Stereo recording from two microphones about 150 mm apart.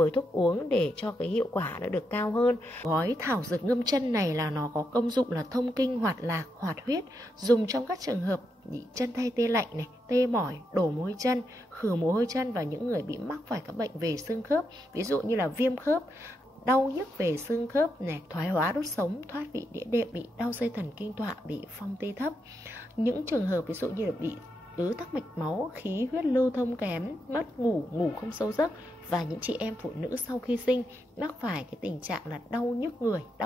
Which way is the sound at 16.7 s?
20° right (ahead or behind).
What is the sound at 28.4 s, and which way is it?
Speech, 25° left (ahead or behind).